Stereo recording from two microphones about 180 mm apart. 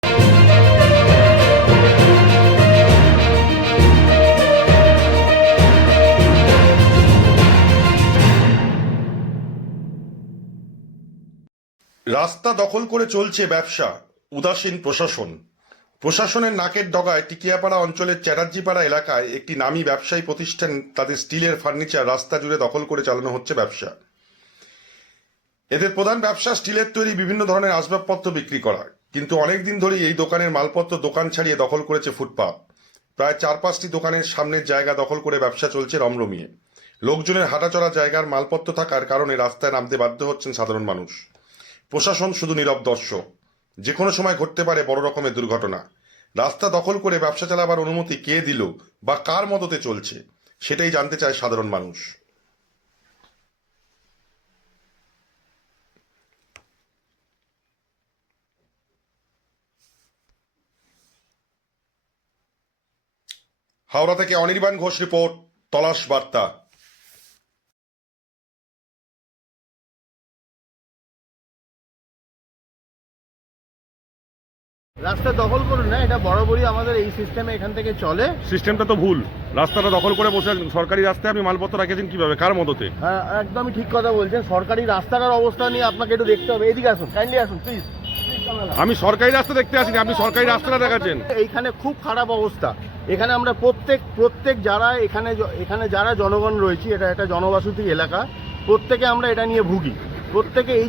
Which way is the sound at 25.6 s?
25° right (ahead or behind).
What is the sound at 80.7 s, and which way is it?
Speech, 15° right (ahead or behind).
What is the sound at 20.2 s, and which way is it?
A man's voice, 25° right (ahead or behind).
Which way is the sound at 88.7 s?
5° right (ahead or behind).